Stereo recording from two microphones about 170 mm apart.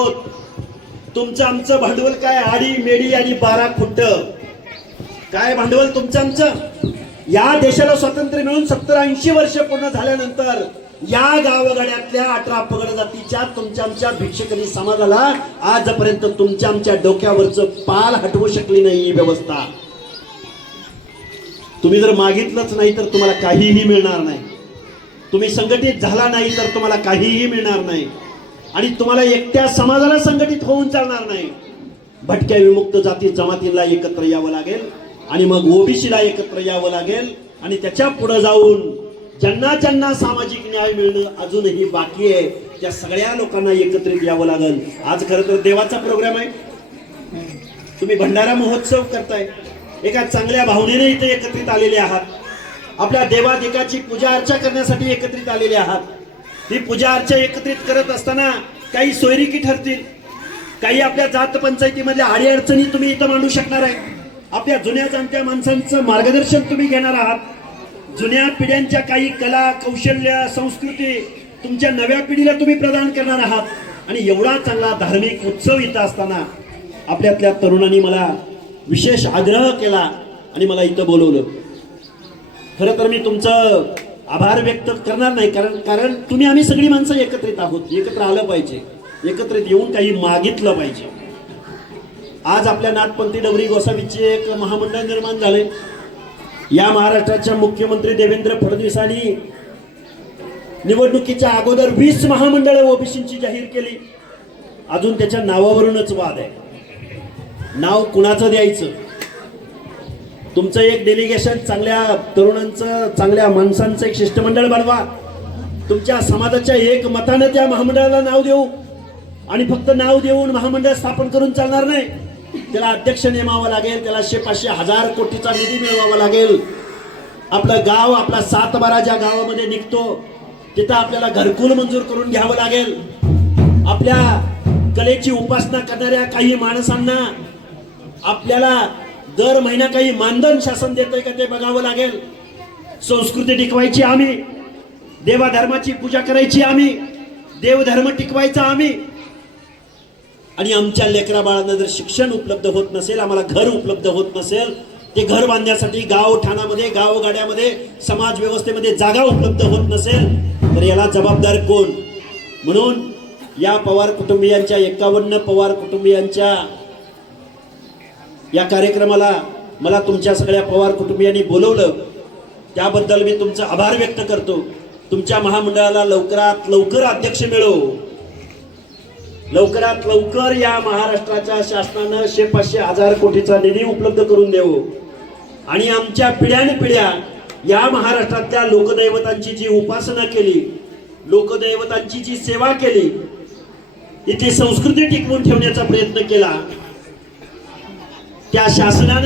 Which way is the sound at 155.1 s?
40° left (ahead or behind).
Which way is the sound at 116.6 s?
30° left (ahead or behind).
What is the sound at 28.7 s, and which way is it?
A man's voice, 25° left (ahead or behind).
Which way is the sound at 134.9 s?
35° left (ahead or behind).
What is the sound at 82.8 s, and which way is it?
A man's voice, 40° left (ahead or behind).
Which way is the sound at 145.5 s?
40° left (ahead or behind).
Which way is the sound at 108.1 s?
30° left (ahead or behind).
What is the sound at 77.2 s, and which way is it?
A man's voice, 55° left (ahead or behind).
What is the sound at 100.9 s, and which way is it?
Speech, 35° left (ahead or behind).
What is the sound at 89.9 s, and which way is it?
Speech, 40° left (ahead or behind).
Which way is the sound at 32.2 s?
25° left (ahead or behind).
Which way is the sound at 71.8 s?
50° left (ahead or behind).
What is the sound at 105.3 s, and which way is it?
Speech, 30° left (ahead or behind).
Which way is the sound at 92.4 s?
40° left (ahead or behind).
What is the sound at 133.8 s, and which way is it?
Music, 35° left (ahead or behind).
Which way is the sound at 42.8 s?
40° left (ahead or behind).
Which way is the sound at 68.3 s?
50° left (ahead or behind).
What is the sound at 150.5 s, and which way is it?
A man's voice, 35° left (ahead or behind).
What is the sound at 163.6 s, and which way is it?
A man's voice, 40° left (ahead or behind).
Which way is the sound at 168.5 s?
45° left (ahead or behind).